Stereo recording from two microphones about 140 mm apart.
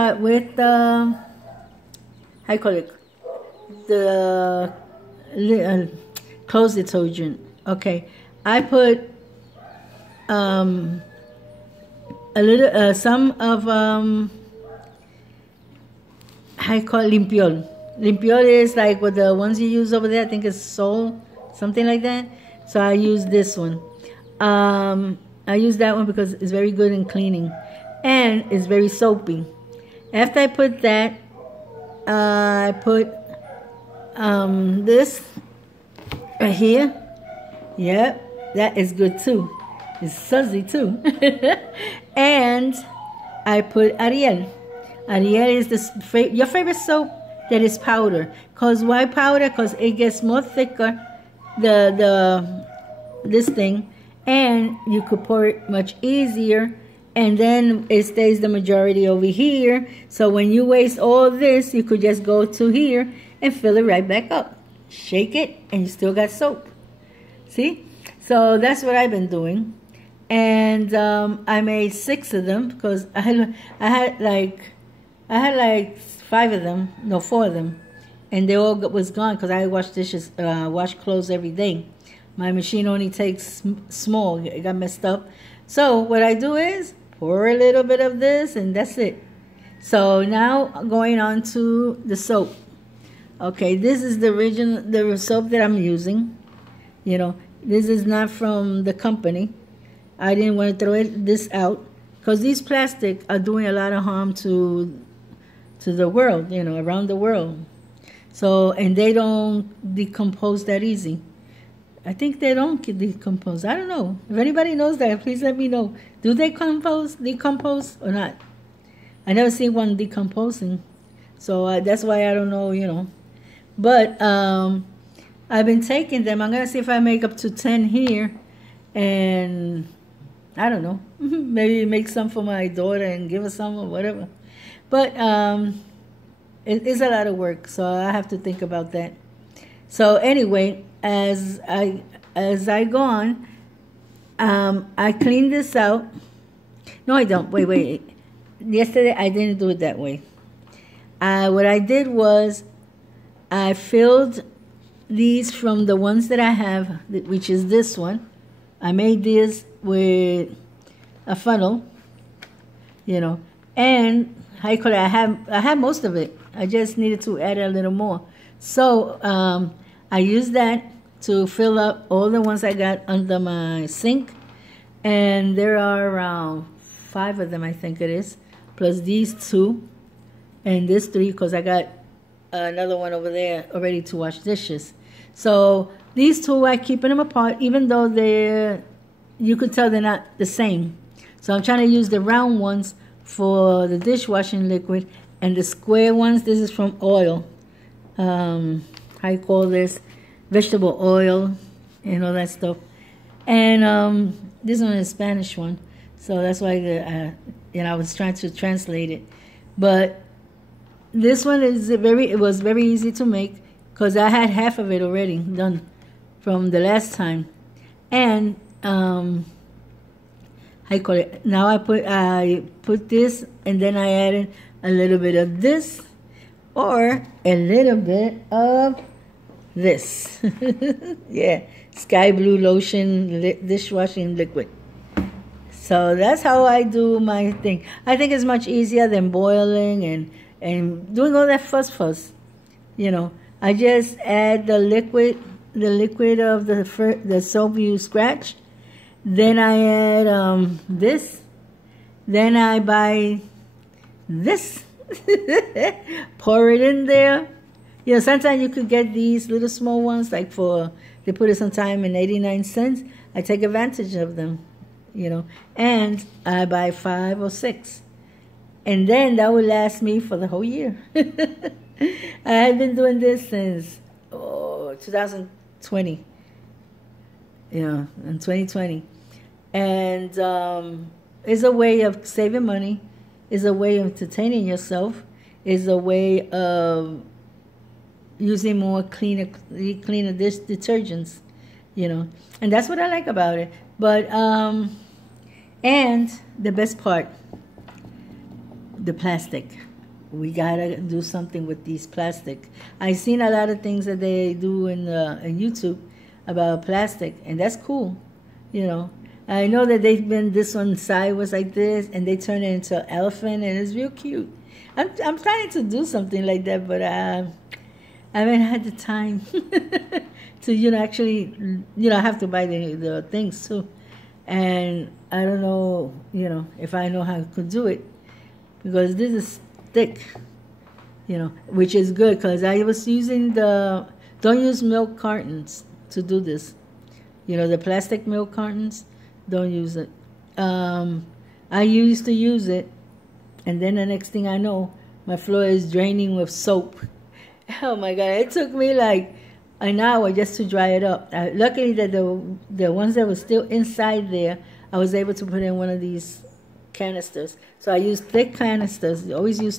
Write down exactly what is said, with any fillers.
uh, with the how you call it, the uh, close detergent. Okay, I put um, a little uh, some of um, how you call it, Limpiol. Limpiol is like what the ones you use over there. I think it's Sol, something like that. So I use this one. Um, I use that one because it's very good in cleaning. And it's very soapy. After I put that, uh, I put um, this right here. Yep, that is good too. It's sudsy too. And I put Ariel. Ariel is the, your favorite soap that is powder. Because why powder? Because it gets more thicker, the, the, this thing. And you could pour it much easier. And then it stays the majority over here. So when you waste all this, you could just go to here and fill it right back up. Shake it, and you still got soap. See? So that's what I've been doing. And um, I made six of them because I had, I had like, I had like five of them, no, four of them, and they all was gone because I wash dishes, uh, wash clothes every day. My machine only takes small. It got messed up. So what I do is pour a little bit of this, and that's it. So now going on to the soap. Okay, this is the original, the soap that I'm using. You know, this is not from the company. I didn't want to throw it, this out because these plastic are doing a lot of harm to to the world, you know, around the world. So, and they don't decompose that easy. I think they don't decompose. I don't know. If anybody knows that, please let me know. Do they compose, decompose or not? I never seen one decomposing. So uh, that's why I don't know, you know. But um, I've been taking them. I'm going to see if I make up to ten here. And I don't know. Maybe make some for my daughter and give her some or whatever. But um, it is a lot of work. So I have to think about that. So anyway, as I as I go on, um, I clean this out. No, I don't. Wait, wait. Yesterday I didn't do it that way. Uh, what I did was I filled these from the ones that I have, which is this one. I made this with a funnel, you know, and how you call it? I have I have most of it. I just needed to add a little more. So um, I used that to fill up all the ones I got under my sink. And there are around five of them, I think it is, plus these two and this three, because I got another one over there already to wash dishes. So these two, I keep them apart, even though they're you could tell they're not the same. So I'm trying to use the round ones for the dishwashing liquid, and the square ones, this is from oil. Um, how you call this? Vegetable oil and all that stuff. And um, this one is a Spanish one. So that's why the, uh, you know, I was trying to translate it. But this one is a very, it was very easy to make because I had half of it already done from the last time. And um, I call it, now I put, I put this and then I added a little bit of this or a little bit of this. Yeah, sky blue lotion li dishwashing liquid. So that's how I do my thing. I think it's much easier than boiling and, and doing all that fuss fuss. You know, I just add the liquid, the liquid of the, the soap you scratch. Then I add um, this. Then I buy this. Pour it in there. You know, sometimes you could get these little small ones, like for, they put it sometime in eighty-nine cents. I take advantage of them, you know. And I buy five or six. And then that will last me for the whole year. I've been doing this since oh, two thousand twenty. You know, in twenty twenty. And um, it's a way of saving money. It's a way of entertaining yourself. It's a way of using more cleaner, cleaner dish detergents, you know. And that's what I like about it. But, um, and the best part, the plastic. We gotta do something with these plastic. I've seen a lot of things that they do in, uh, in YouTube about plastic, and that's cool, you know. I know that they've been this one sideways like this, and they turn it into an elephant, and it's real cute. I'm, I'm trying to do something like that, but uh, I haven't had the time to, you know, actually, you know, I have to buy the, the things too. And I don't know, you know, if I know how to do it, because this is thick, you know, which is good, because I was using the, don't use milk cartons to do this. You know, the plastic milk cartons, don't use it. Um, I used to use it, and then the next thing I know, my floor is draining with soap. Oh my God, it took me like an hour just to dry it up. Uh, luckily that the, the ones that were still inside there, I was able to put in one of these canisters. So I use thick canisters, always use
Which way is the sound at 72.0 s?
Centre (ahead or behind).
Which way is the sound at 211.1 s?
5° left (ahead or behind).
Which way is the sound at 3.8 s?
5° left (ahead or behind).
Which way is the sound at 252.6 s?
5° left (ahead or behind).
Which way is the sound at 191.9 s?
5° left (ahead or behind).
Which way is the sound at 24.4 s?
10° right (ahead or behind).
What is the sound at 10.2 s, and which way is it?
Speech, centre (ahead or behind).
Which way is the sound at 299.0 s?
Centre (ahead or behind).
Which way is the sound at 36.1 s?
5° left (ahead or behind).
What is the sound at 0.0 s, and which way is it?
Speech, 10° left (ahead or behind).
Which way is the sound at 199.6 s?
10° right (ahead or behind).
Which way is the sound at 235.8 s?
Centre (ahead or behind).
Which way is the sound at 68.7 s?
Centre (ahead or behind).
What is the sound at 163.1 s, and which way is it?
Speech, 5° left (ahead or behind).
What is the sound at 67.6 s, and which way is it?
Speech, 10° right (ahead or behind).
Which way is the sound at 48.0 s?
5° left (ahead or behind).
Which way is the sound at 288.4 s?
Centre (ahead or behind).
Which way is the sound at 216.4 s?
5° left (ahead or behind).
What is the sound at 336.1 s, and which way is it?
A woman's voice, centre (ahead or behind).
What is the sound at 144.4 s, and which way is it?
A woman's voice, 15° right (ahead or behind).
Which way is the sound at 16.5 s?
Centre (ahead or behind).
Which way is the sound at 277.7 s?
5° left (ahead or behind).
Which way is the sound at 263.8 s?
Centre (ahead or behind).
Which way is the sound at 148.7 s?
10° right (ahead or behind).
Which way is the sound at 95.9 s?
5° left (ahead or behind).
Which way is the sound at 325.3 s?
15° left (ahead or behind).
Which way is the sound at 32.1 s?
20° right (ahead or behind).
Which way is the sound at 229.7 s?
5° left (ahead or behind).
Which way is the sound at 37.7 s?
Centre (ahead or behind).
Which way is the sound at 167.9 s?
5° left (ahead or behind).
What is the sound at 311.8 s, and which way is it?
A woman's voice, 5° left (ahead or behind).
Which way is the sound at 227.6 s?
20° right (ahead or behind).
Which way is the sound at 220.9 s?
5° left (ahead or behind).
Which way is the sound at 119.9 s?
5° left (ahead or behind).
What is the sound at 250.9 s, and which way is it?
A woman's voice, 10° right (ahead or behind).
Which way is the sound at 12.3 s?
5° left (ahead or behind).